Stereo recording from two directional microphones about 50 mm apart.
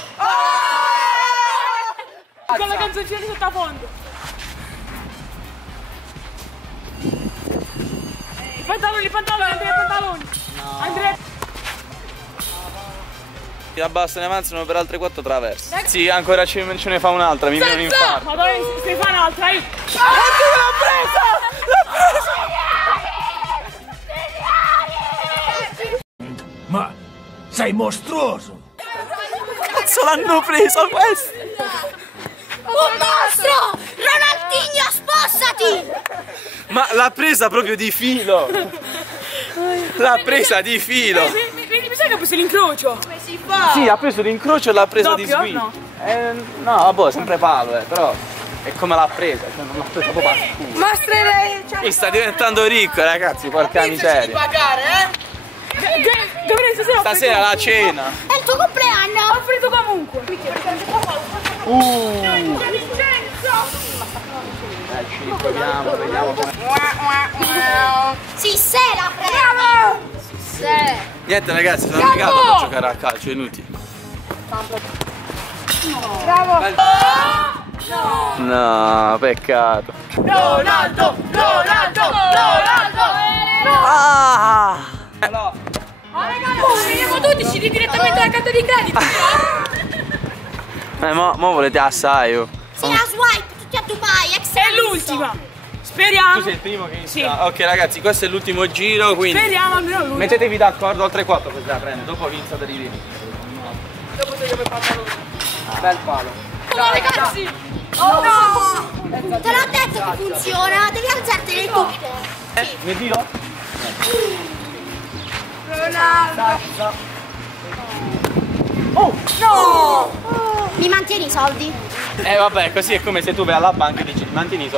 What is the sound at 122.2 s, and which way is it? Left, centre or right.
Speech, centre.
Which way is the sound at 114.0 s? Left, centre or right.
Right.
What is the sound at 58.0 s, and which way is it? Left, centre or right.
Music, left.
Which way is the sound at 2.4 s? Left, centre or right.
Left.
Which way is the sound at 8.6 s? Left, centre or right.
Left.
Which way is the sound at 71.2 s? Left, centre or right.
Centre.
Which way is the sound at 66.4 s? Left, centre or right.
Centre.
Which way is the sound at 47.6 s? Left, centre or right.
Right.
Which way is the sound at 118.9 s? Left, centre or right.
Right.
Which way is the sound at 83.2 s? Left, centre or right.
Left.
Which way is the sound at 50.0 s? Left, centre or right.
Right.